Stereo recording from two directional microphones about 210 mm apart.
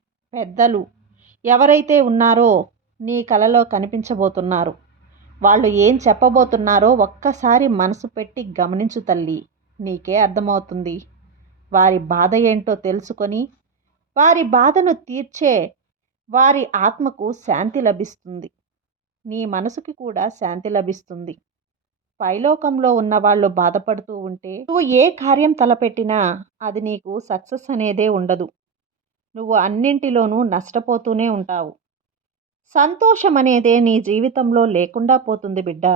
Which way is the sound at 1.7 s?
15° right (ahead or behind).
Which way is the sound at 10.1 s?
35° right (ahead or behind).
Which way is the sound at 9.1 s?
15° right (ahead or behind).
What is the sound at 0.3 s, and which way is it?
Speech, 35° right (ahead or behind).